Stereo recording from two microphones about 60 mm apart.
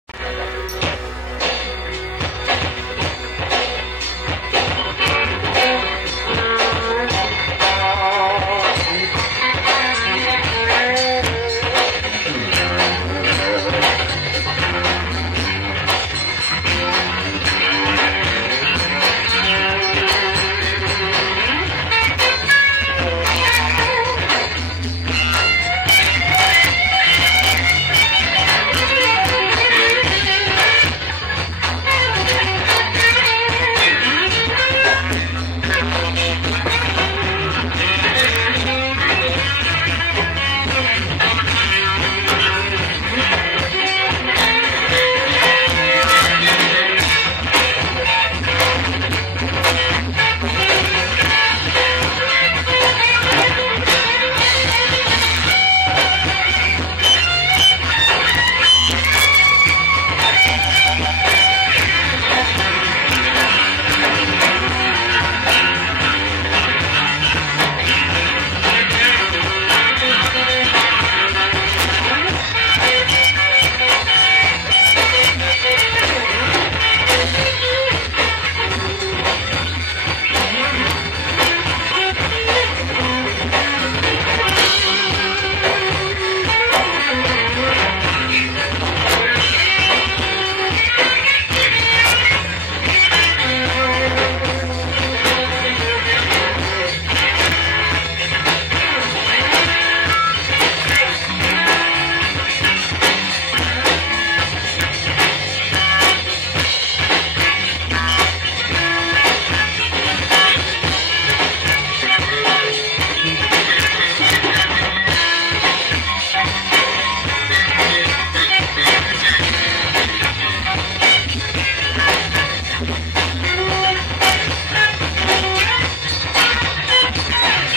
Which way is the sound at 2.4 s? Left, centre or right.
Right.